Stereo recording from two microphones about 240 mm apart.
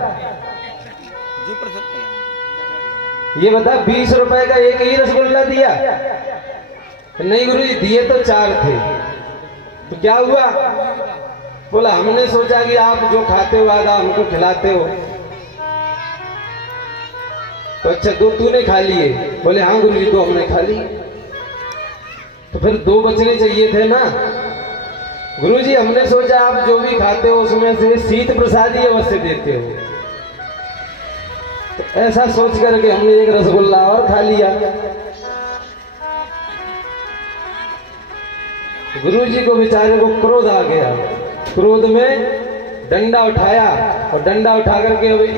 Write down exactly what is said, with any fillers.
ये बता, बीस रुपए का एक ही रसगुल्ला दिया? नहीं गुरुजी, दिए तो चार थे। तो क्या हुआ? बोला हमने सोचा कि आप जो खाते हो आधा हमको खिलाते हो। तो अच्छा, दो तूने खा लिए? बोले हाँ गुरुजी, दो हमने खा लिए। तो फिर दो बचने चाहिए थे ना। गुरुजी हमने सोचा आप जो भी खाते हो उसमें से शीत प्रसादी अवश्य देते हो। तो ऐसा सोच करके हमने एक रसगुल्ला और खा लिया। गुरुजी को बेचारे को क्रोध आ गया। क्रोध में डंडा उठाया और डंडा उठा करके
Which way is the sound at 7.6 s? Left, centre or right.
Left.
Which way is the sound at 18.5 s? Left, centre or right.
Left.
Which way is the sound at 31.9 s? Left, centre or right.
Left.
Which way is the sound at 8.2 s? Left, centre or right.
Left.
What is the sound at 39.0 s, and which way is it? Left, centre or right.
A man's voice, left.